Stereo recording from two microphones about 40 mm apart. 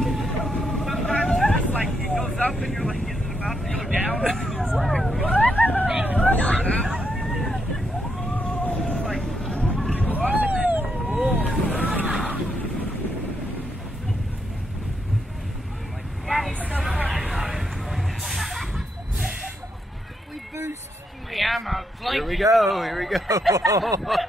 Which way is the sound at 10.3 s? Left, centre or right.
Right.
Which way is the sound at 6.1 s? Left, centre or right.
Left.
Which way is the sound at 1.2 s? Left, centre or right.
Centre.